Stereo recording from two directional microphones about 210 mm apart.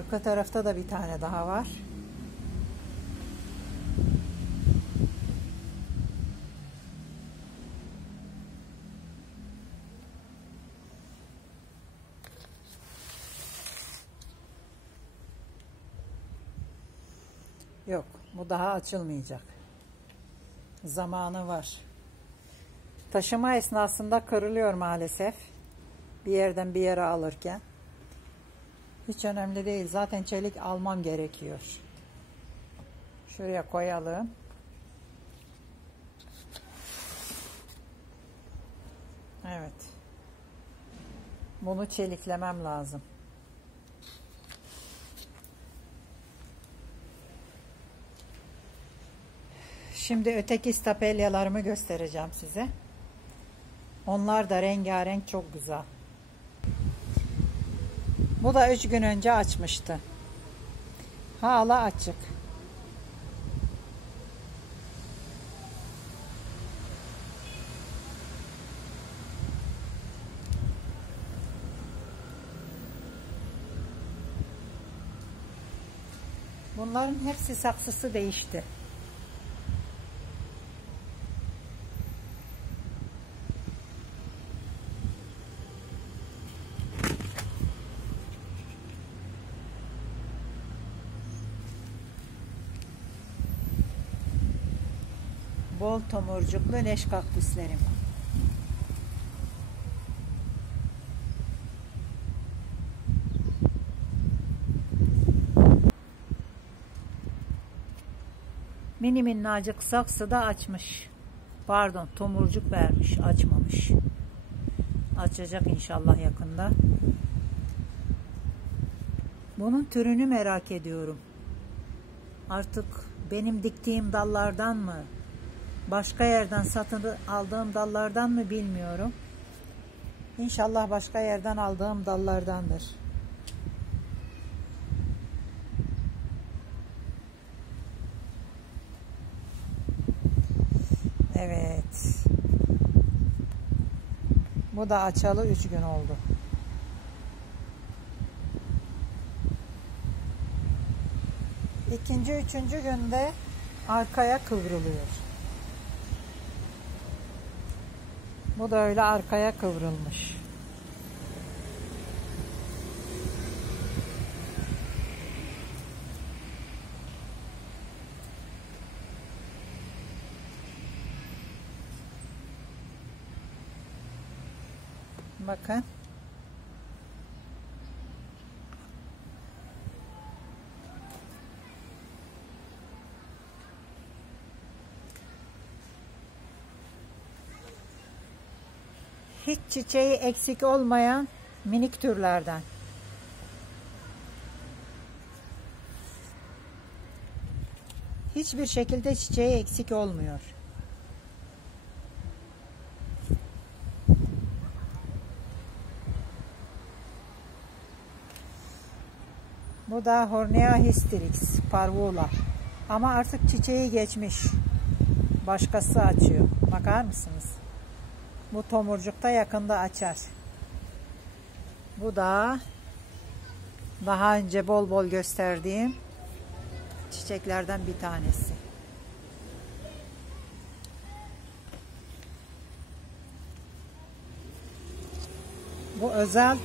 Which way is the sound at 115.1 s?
10° right (ahead or behind).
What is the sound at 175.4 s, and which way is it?
Speech, 15° right (ahead or behind).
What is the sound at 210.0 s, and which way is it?
Speech, 10° right (ahead or behind).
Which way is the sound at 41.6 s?
10° right (ahead or behind).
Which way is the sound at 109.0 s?
5° right (ahead or behind).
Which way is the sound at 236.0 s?
15° right (ahead or behind).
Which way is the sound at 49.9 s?
Centre (ahead or behind).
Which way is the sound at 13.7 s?
10° right (ahead or behind).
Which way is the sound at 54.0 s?
Centre (ahead or behind).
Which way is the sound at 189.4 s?
5° right (ahead or behind).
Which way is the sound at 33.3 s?
10° right (ahead or behind).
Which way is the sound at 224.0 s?
Centre (ahead or behind).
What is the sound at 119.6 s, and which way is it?
Speech, 10° right (ahead or behind).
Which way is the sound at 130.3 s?
10° right (ahead or behind).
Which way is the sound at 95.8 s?
5° right (ahead or behind).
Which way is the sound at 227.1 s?
Centre (ahead or behind).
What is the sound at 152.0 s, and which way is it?
Speech, 15° right (ahead or behind).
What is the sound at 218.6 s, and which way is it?
Speech, 15° right (ahead or behind).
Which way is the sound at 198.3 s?
5° right (ahead or behind).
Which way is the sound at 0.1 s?
15° right (ahead or behind).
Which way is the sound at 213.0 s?
10° right (ahead or behind).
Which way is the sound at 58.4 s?
5° right (ahead or behind).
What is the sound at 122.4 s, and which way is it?
A woman's voice, 15° right (ahead or behind).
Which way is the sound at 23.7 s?
10° right (ahead or behind).